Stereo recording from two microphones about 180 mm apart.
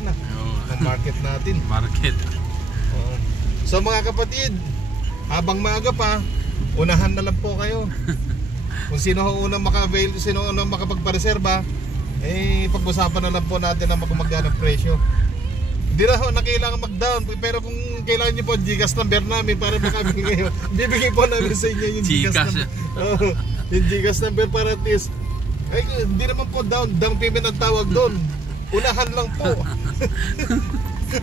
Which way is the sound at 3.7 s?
60° left (ahead or behind).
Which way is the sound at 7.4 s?
65° left (ahead or behind).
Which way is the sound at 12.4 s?
65° left (ahead or behind).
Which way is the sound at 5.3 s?
60° left (ahead or behind).